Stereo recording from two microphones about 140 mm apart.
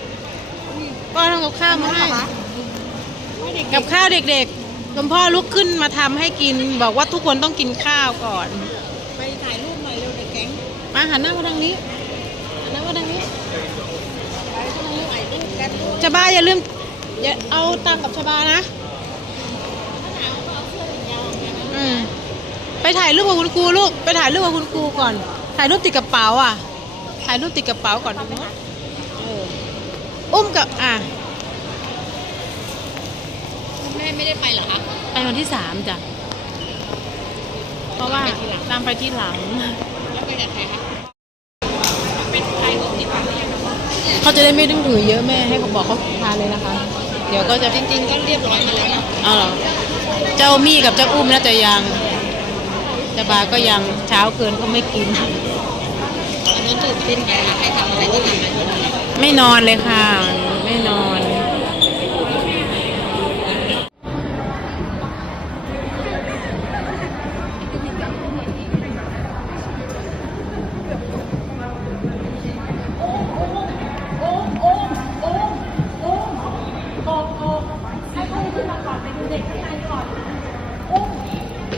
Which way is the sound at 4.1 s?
5° right (ahead or behind).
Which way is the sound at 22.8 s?
10° left (ahead or behind).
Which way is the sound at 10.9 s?
30° right (ahead or behind).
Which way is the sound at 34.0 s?
90° right.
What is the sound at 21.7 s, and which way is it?
Vehicle, 15° right (ahead or behind).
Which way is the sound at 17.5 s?
45° right (ahead or behind).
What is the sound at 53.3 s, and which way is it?
A woman's voice, centre (ahead or behind).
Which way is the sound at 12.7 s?
35° right (ahead or behind).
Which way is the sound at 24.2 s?
20° right (ahead or behind).